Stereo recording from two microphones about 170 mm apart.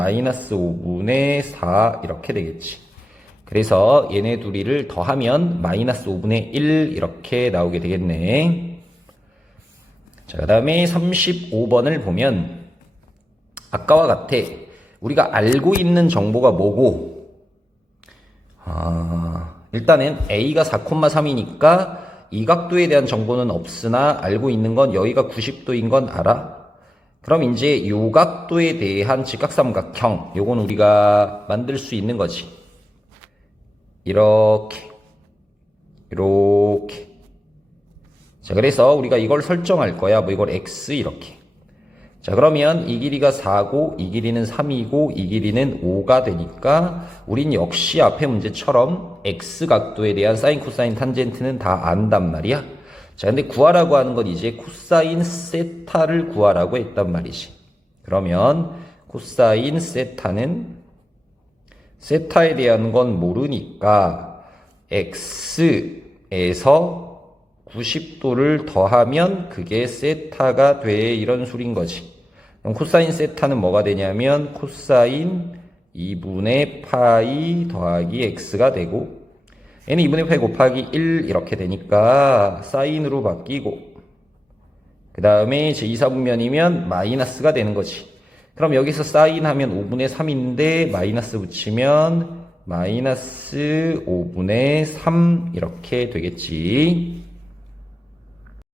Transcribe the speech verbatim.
마이너스 오분의 사 이렇게 되겠지. 그래서 얘네 둘이를 더하면 마이너스 오분의 일 이렇게 나오게 되겠네. 자, 그 다음에 삼십오 번을 보면 아까와 같아. 우리가 알고 있는 정보가 뭐고, 아, 일단은 A가 사 콤마 삼이니까 이 각도에 대한 정보는 없으나 알고 있는 건 여기가 구십 도인 건 알아. 그럼 이제 요 각도에 대한 직각삼각형, 요건 우리가 만들 수 있는 거지. 이렇게, 이렇게. 자, 그래서 우리가 이걸 설정할 거야. 뭐 이걸 X 이렇게. 자, 그러면 이 길이가 사고 이 길이는 삼이고 이 길이는 오가 되니까 우린 역시 앞에 문제처럼 X 각도에 대한 사인, 코사인, 탄젠트는 다 안단 말이야. 자, 근데 구하라고 하는 건 이제 코사인 세타를 구하라고 했단 말이지. 그러면 코사인 세타는 세타에 대한 건 모르니까 X에서 구십 도를 더하면 그게 세타가 돼, 이런 소린 거지. 그럼 코사인 세타는 뭐가 되냐면 코사인 이분의 파이 더하기 X가 되고, 얘는 이분의 파이 곱하기 일 이렇게 되니까 사인으로 바뀌고, 그 다음에 제 이사분면이면 마이너스가 되는 거지. 그럼 여기서 사인 하면 오분의 삼인데 마이너스 붙이면 마이너스 오분의 삼 이렇게 되겠지.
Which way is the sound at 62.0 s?
5° right (ahead or behind).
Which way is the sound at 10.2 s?
5° right (ahead or behind).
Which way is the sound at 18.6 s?
15° right (ahead or behind).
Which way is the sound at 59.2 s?
5° right (ahead or behind).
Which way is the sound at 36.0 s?
5° right (ahead or behind).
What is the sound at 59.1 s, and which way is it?
Dog, centre (ahead or behind).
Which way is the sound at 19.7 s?
15° right (ahead or behind).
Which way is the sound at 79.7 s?
10° right (ahead or behind).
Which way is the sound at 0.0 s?
10° right (ahead or behind).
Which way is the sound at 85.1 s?
10° right (ahead or behind).